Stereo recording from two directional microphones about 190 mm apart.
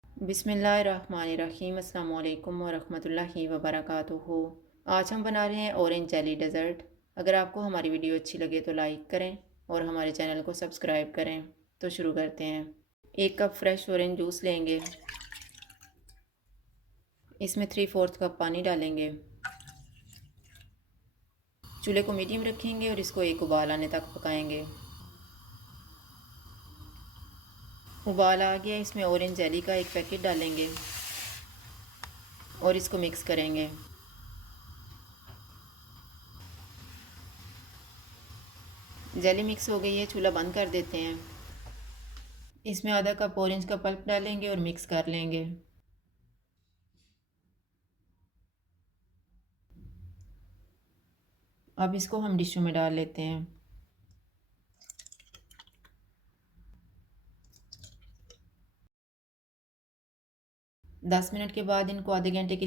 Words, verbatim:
बिस्मिल्लाहिर्रहमानिर्रहीम अस्सलाम वालेकुम वरहमतुल्लाहि वबरकातुहू। आज हम बना रहे हैं ऑरेंज जेली डेज़र्ट। अगर आपको हमारी वीडियो अच्छी लगे तो लाइक करें और हमारे चैनल को सब्सक्राइब करें। तो शुरू करते हैं। एक कप फ्रेश ऑरेंज जूस लेंगे, इसमें थ्री फोर्थ कप पानी डालेंगे। चूल्हे को मीडियम रखेंगे और इसको एक उबाल आने तक पकाएंगे। उबाल आ गया, इसमें ऑरेंज जेली का एक पैकेट डालेंगे और इसको मिक्स करेंगे। जेली मिक्स हो गई है, चूल्हा बंद कर देते हैं। इसमें आधा कप ऑरेंज का पल्प डालेंगे और मिक्स कर लेंगे। अब इसको हम डिशों में डाल लेते हैं। दस मिनट के बाद इनको आधे घंटे के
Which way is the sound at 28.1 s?
45° right (ahead or behind).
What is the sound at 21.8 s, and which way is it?
Speech, 40° right (ahead or behind).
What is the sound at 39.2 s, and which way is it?
Speech, 40° right (ahead or behind).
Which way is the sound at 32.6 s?
40° right (ahead or behind).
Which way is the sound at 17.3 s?
40° right (ahead or behind).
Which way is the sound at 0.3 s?
40° right (ahead or behind).